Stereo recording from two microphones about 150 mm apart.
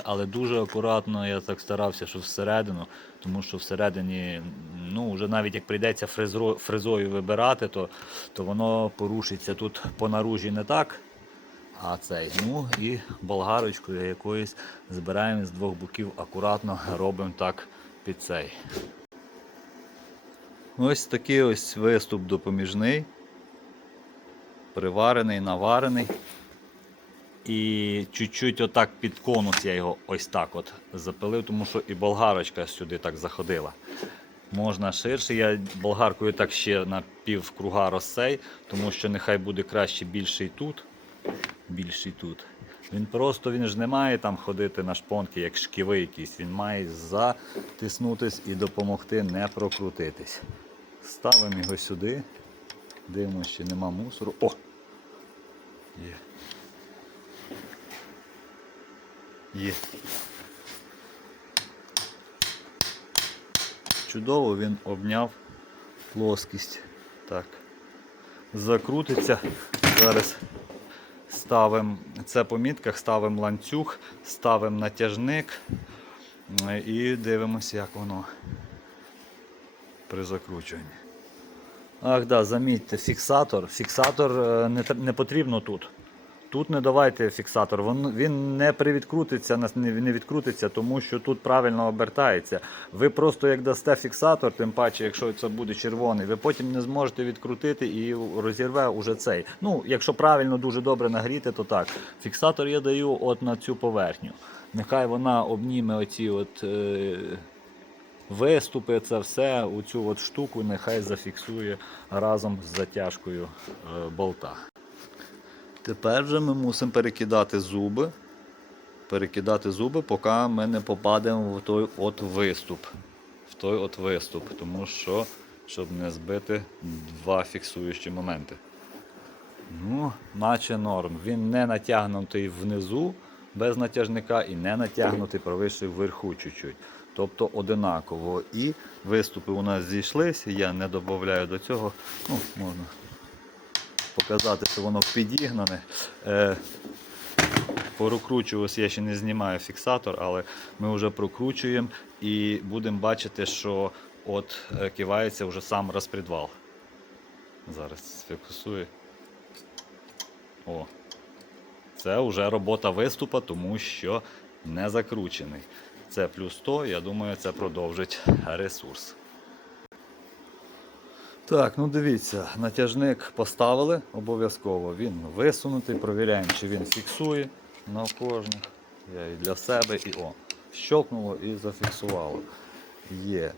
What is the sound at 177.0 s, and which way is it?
Speech, 10° right (ahead or behind).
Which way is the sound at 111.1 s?
15° right (ahead or behind).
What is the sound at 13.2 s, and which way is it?
Speech, 5° right (ahead or behind).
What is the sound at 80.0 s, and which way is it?
Speech, centre (ahead or behind).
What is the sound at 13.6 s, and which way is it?
Speech, 20° right (ahead or behind).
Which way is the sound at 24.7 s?
Centre (ahead or behind).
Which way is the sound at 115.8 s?
15° right (ahead or behind).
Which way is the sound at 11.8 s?
25° right (ahead or behind).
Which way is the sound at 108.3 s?
5° right (ahead or behind).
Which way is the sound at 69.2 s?
15° right (ahead or behind).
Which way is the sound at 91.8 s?
15° right (ahead or behind).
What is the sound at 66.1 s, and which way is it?
Speech, 25° right (ahead or behind).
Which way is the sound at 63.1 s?
30° right (ahead or behind).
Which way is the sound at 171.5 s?
10° right (ahead or behind).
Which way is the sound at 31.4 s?
15° right (ahead or behind).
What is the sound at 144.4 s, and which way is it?
Speech, 10° right (ahead or behind).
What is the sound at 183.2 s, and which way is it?
Speech, 20° right (ahead or behind).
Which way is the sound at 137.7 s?
20° right (ahead or behind).